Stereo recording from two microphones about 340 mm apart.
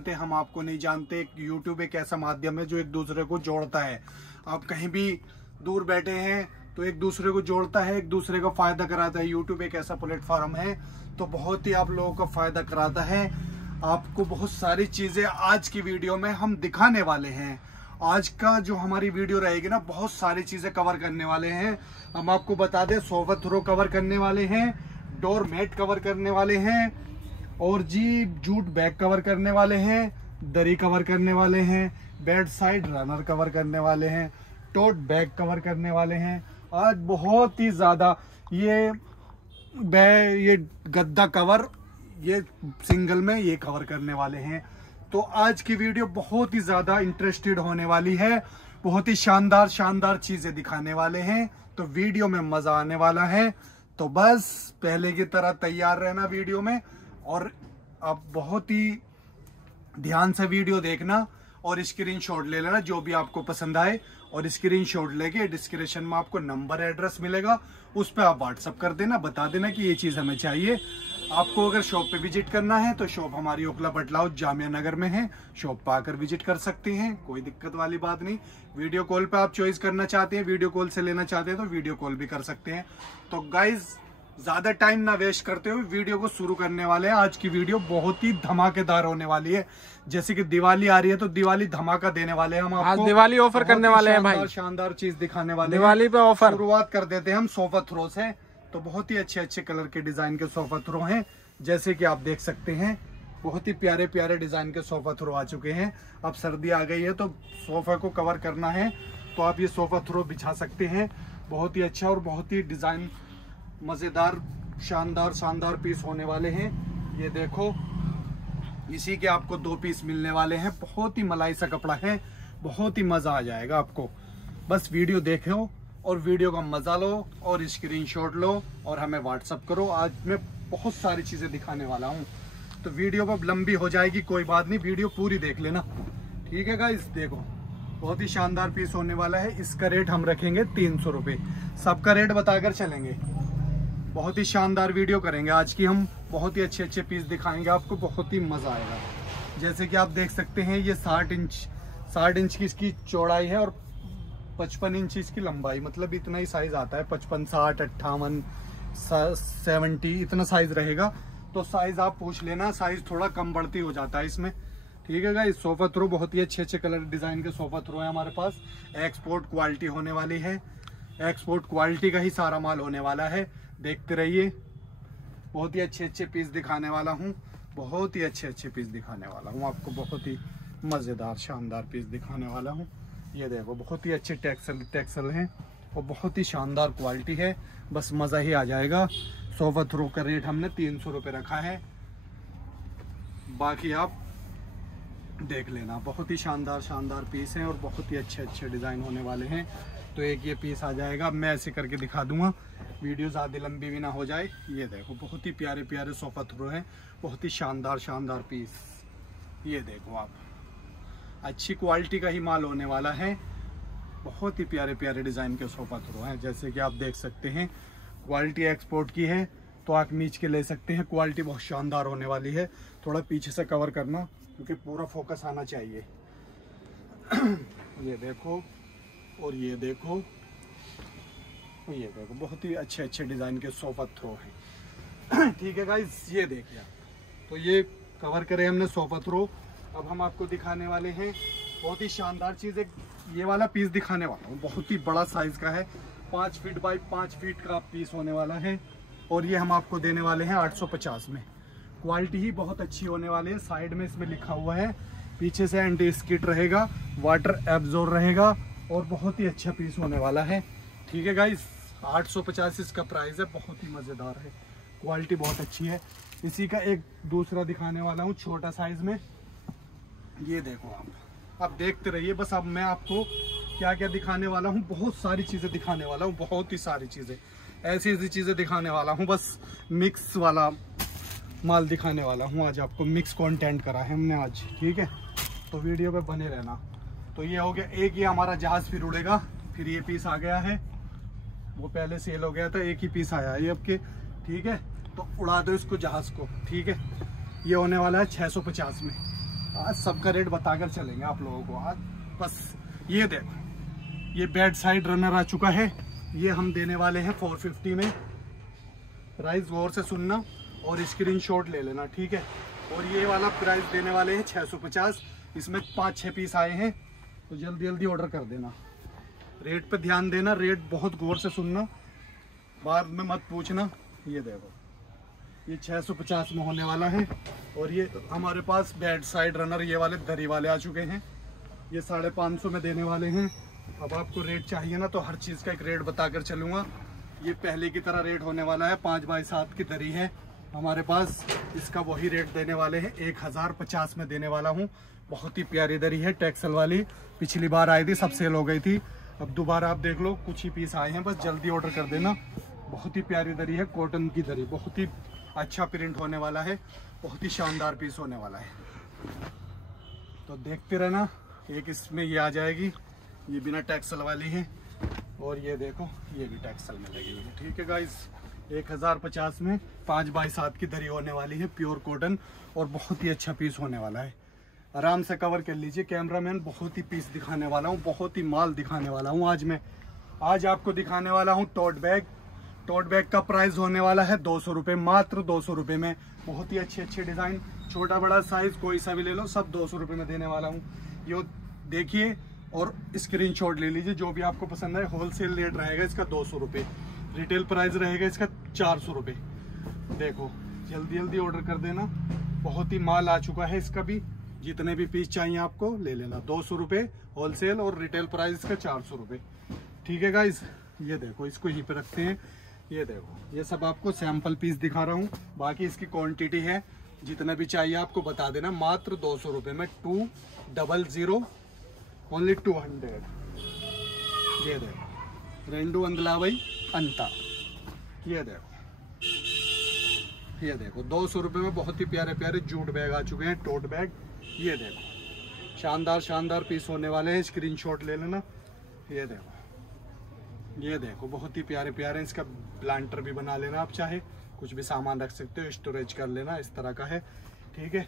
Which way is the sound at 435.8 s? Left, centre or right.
Centre.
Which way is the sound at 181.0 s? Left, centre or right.
Centre.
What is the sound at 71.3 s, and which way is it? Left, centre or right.
Speech, centre.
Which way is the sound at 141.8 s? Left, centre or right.
Centre.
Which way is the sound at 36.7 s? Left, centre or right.
Centre.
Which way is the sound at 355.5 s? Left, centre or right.
Centre.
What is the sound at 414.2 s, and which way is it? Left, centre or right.
Speech, centre.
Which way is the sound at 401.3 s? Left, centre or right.
Centre.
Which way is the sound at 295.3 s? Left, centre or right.
Centre.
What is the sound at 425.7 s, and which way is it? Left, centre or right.
Speech, centre.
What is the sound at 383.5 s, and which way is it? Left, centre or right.
Speech, centre.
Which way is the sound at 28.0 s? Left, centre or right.
Centre.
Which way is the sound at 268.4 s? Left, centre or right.
Centre.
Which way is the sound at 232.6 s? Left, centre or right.
Centre.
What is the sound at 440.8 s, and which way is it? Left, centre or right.
Speech, centre.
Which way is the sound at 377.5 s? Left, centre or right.
Centre.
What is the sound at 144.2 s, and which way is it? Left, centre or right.
Speech, centre.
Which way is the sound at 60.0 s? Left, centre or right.
Centre.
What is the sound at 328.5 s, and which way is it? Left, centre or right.
Speech, centre.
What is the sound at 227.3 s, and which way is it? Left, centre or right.
Speech, centre.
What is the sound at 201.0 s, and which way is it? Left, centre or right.
Speech, centre.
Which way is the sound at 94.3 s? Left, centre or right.
Centre.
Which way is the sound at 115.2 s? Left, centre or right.
Centre.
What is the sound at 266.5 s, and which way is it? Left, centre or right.
Speech, centre.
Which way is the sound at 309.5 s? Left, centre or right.
Centre.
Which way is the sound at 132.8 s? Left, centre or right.
Centre.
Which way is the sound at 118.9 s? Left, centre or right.
Centre.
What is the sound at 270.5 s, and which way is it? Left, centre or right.
A man's voice, centre.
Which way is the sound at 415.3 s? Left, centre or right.
Centre.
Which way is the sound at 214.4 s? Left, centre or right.
Centre.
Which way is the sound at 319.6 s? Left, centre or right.
Centre.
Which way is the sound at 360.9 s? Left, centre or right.
Centre.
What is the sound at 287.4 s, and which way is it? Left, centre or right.
Speech, centre.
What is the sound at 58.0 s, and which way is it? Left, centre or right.
Speech, centre.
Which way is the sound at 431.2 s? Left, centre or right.
Centre.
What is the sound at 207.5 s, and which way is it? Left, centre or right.
Speech, centre.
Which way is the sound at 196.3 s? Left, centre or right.
Centre.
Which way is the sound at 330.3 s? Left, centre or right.
Centre.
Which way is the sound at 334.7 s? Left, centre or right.
Centre.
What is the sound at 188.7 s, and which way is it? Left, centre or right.
Speech, centre.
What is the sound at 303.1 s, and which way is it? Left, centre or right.
Speech, centre.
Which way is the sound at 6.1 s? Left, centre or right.
Centre.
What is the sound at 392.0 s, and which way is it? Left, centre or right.
Speech, centre.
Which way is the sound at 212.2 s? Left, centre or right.
Centre.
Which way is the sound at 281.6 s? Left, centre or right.
Centre.